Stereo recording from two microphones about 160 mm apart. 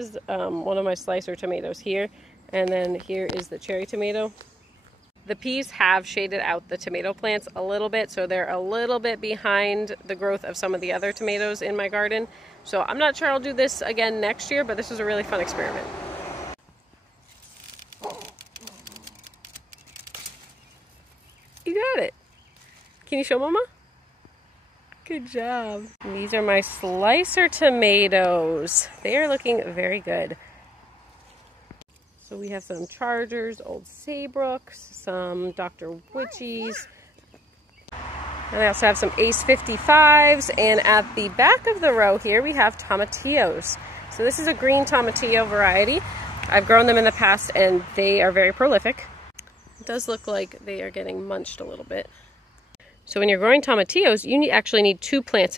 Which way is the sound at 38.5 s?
15° right (ahead or behind).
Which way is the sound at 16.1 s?
15° left (ahead or behind).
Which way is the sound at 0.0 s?
Centre (ahead or behind).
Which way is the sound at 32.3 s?
15° right (ahead or behind).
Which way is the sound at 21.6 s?
10° right (ahead or behind).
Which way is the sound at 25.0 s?
10° right (ahead or behind).